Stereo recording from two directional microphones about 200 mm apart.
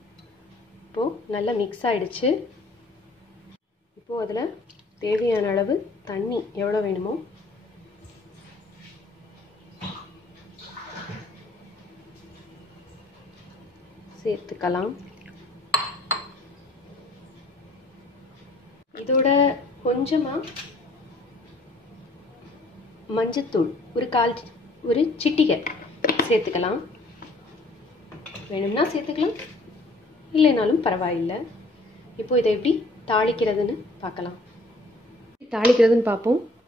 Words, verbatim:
இப்போது நல்லா மிக்ஸ் ஆகிடுச்சு. இப்போது அதில் தேவையான அளவு தண்ணி எவ்வளோ வேணுமோ சேர்த்துக்கலாம். இதோட கொஞ்சமாக மஞ்சத்தூள் ஒரு கால் ஒரு சிட்டிகை சேர்த்துக்கலாம். வேணும்னா சேர்த்துக்கலாம், இல்லைனாலும் பரவாயில்லை. இப்போ இதை எப்படி தாளிக்கிறதுன்னு பார்க்கலாம். தாளிக்கிறதுன்னு பார்ப்போம்.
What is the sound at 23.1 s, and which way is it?
A woman's voice, 25° left (ahead or behind).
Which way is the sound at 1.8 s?
25° left (ahead or behind).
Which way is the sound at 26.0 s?
50° left (ahead or behind).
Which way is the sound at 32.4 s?
30° left (ahead or behind).